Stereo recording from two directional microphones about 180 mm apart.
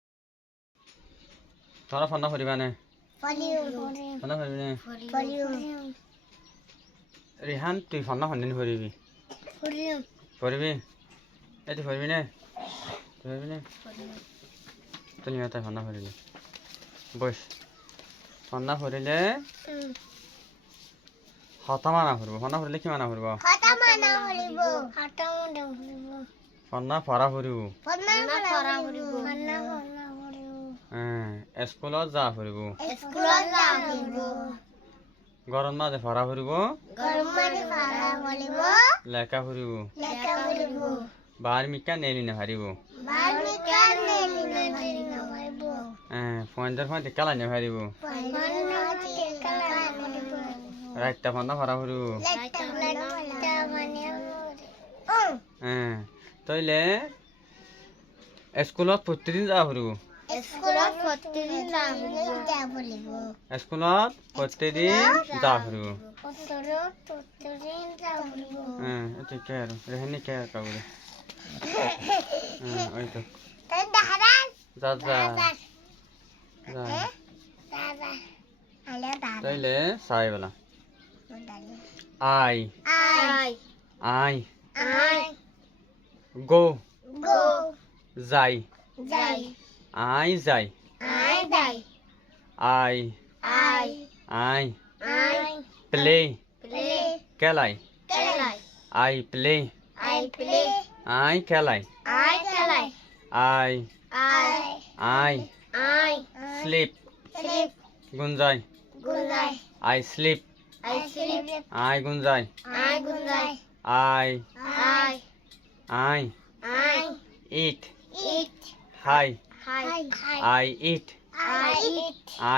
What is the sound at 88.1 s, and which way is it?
Speech, 10° right (ahead or behind).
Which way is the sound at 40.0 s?
15° left (ahead or behind).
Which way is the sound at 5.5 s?
35° left (ahead or behind).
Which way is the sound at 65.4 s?
10° right (ahead or behind).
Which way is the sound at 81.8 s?
10° right (ahead or behind).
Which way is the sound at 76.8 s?
10° left (ahead or behind).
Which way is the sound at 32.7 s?
10° left (ahead or behind).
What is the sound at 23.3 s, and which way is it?
A child's voice, 15° left (ahead or behind).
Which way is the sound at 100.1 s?
30° left (ahead or behind).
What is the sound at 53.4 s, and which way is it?
Child singing, 40° left (ahead or behind).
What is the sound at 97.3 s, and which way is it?
Speech, 10° right (ahead or behind).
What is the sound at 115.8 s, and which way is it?
Speech, 10° right (ahead or behind).